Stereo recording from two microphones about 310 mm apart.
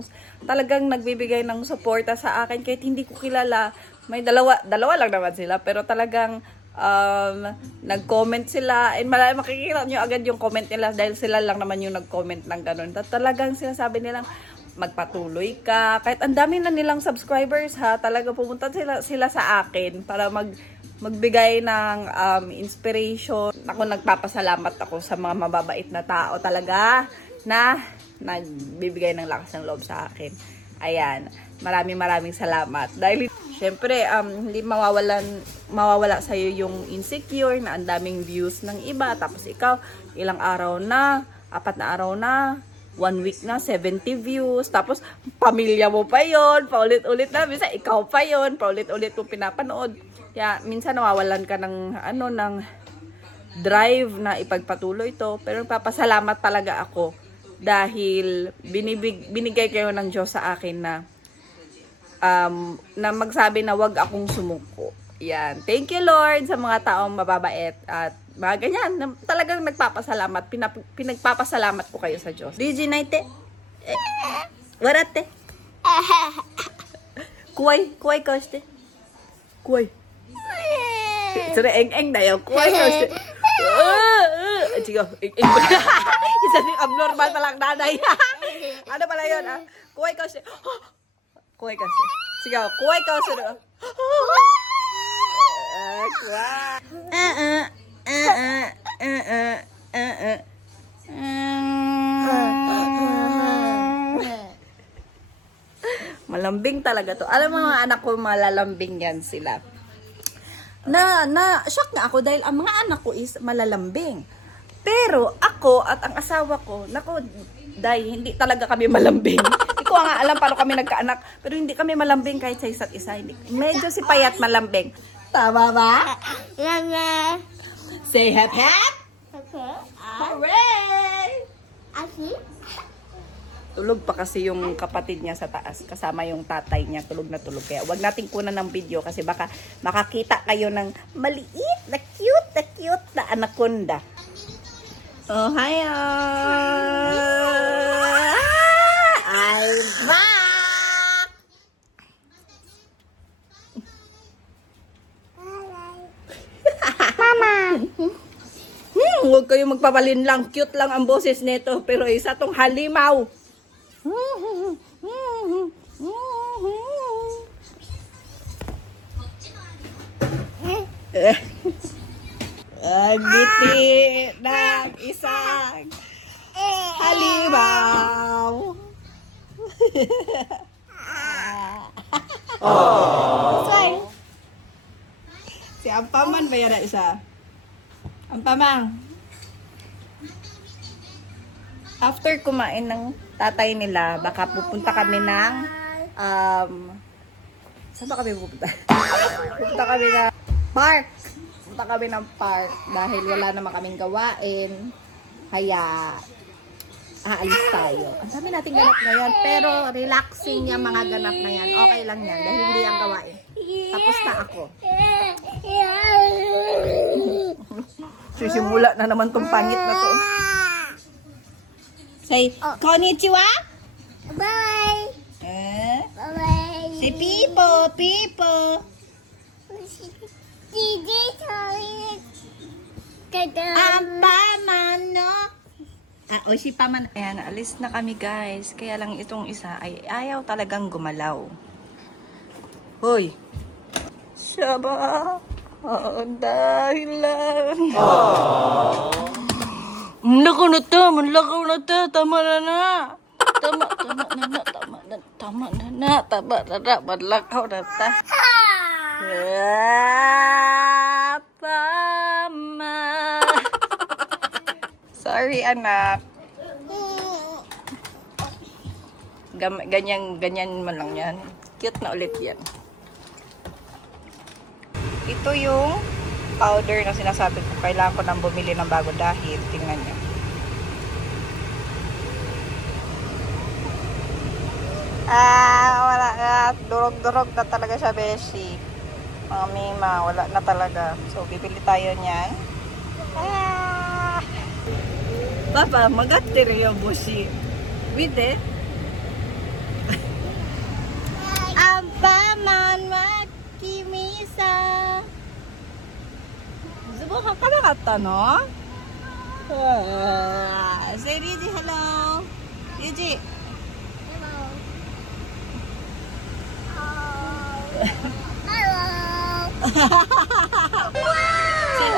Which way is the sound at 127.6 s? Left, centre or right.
Centre.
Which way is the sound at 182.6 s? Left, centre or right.
Centre.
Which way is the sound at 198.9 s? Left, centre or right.
Centre.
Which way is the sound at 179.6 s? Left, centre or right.
Centre.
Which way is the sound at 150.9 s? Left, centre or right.
Centre.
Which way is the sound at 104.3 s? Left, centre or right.
Centre.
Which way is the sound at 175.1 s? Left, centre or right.
Centre.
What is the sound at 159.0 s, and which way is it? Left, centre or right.
Speech, centre.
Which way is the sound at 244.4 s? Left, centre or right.
Centre.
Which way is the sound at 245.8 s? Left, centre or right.
Centre.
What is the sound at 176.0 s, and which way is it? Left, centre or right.
Babbling, left.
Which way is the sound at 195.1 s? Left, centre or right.
Centre.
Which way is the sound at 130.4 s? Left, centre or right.
Centre.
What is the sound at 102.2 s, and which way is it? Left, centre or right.
Howl, centre.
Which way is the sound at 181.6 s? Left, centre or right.
Centre.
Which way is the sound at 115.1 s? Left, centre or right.
Centre.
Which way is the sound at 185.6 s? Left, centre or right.
Left.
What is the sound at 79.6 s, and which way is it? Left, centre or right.
A woman's voice, centre.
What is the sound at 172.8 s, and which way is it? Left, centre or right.
Speech, centre.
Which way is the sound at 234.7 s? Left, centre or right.
Left.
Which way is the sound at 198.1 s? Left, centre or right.
Centre.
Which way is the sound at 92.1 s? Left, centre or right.
Centre.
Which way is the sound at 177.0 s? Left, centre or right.
Centre.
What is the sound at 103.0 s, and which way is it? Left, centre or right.
Howl, centre.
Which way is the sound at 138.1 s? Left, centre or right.
Centre.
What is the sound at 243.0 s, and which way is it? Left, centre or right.
Yodeling, centre.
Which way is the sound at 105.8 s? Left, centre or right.
Centre.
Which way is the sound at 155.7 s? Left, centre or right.
Centre.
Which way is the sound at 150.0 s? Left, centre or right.
Centre.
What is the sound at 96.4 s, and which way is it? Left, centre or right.
Speech, centre.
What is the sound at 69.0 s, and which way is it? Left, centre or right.
Speech, centre.